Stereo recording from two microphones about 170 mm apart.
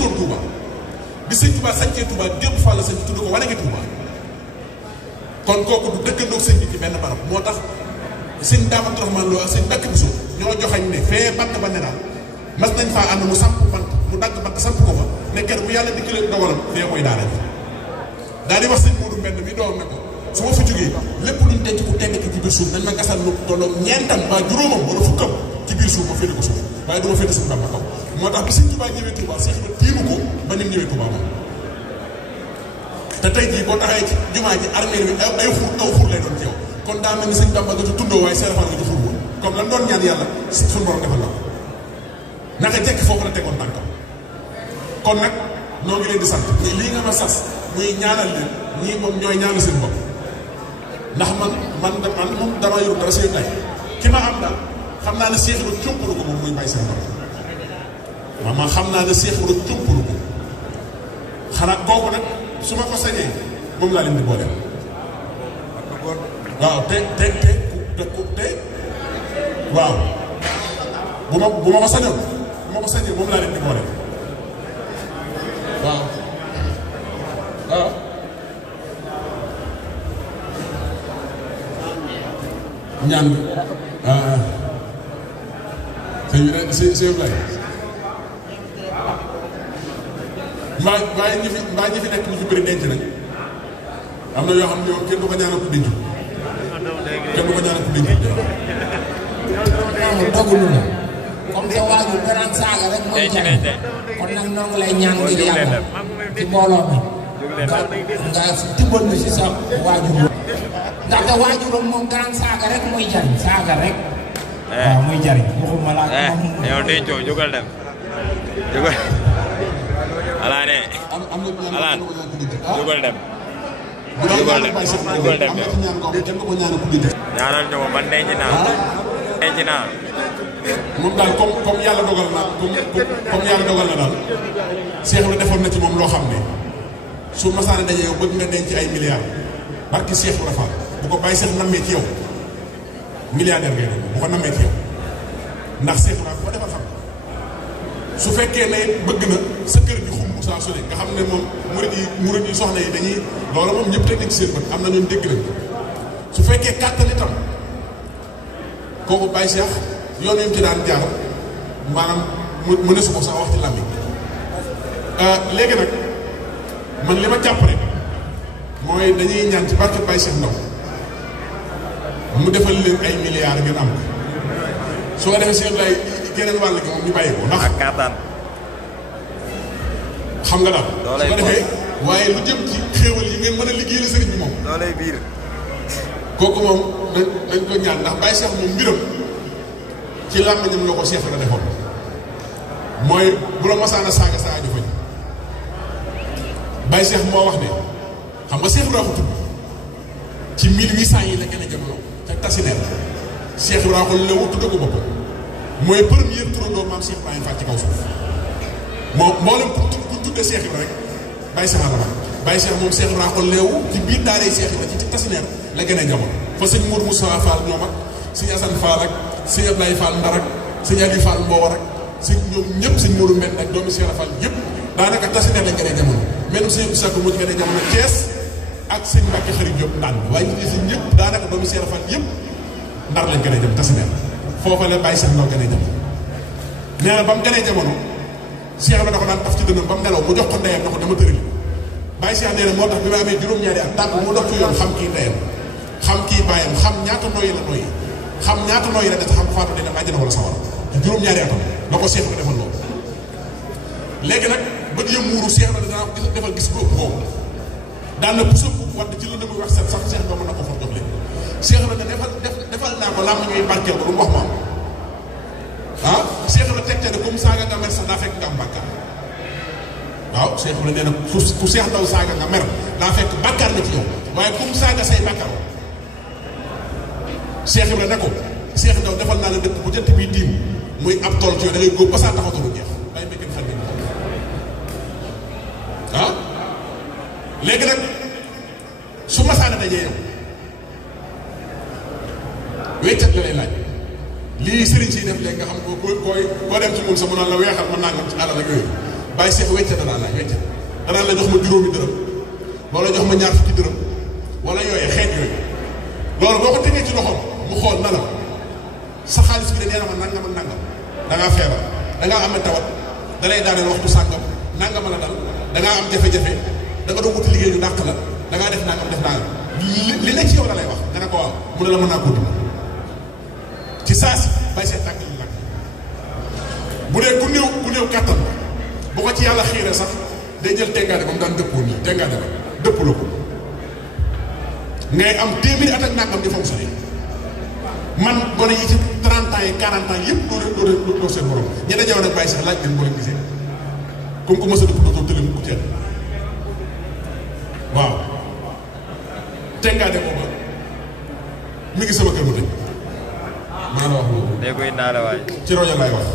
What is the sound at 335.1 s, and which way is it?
A man's voice, 65° right (ahead or behind).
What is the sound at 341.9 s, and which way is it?
A man's voice, 65° right (ahead or behind).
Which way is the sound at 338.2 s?
65° right (ahead or behind).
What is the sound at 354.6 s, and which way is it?
A man's voice, 25° right (ahead or behind).